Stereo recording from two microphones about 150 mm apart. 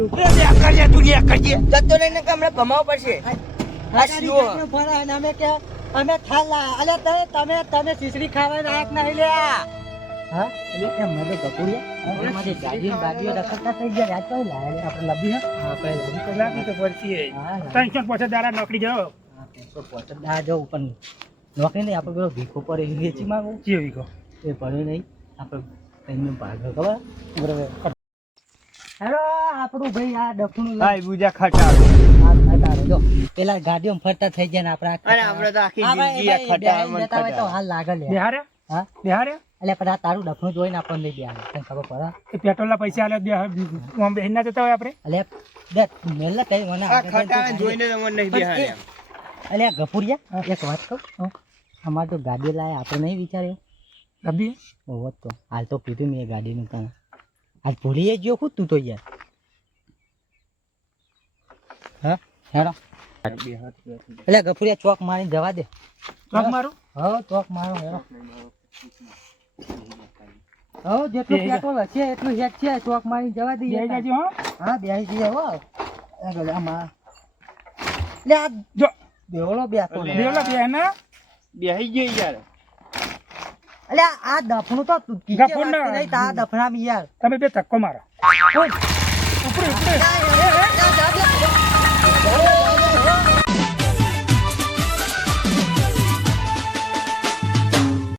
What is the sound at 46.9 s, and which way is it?
Speech, 85° right.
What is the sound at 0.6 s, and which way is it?
Speech, 15° right (ahead or behind).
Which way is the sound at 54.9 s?
25° right (ahead or behind).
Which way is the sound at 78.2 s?
25° right (ahead or behind).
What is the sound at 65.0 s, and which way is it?
Speech, 40° right (ahead or behind).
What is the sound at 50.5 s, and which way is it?
A man's voice, 20° right (ahead or behind).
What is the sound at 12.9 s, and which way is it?
Speech, 30° right (ahead or behind).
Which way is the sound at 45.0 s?
55° right (ahead or behind).